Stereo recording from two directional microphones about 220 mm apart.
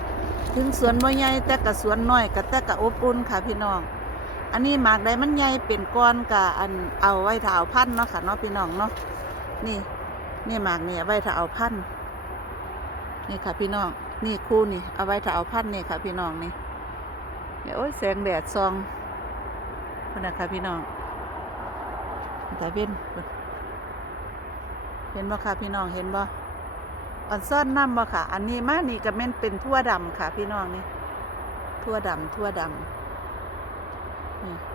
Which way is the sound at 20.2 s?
10° right (ahead or behind).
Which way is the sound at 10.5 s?
15° right (ahead or behind).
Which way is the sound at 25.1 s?
15° right (ahead or behind).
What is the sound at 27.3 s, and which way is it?
A woman's voice, 15° right (ahead or behind).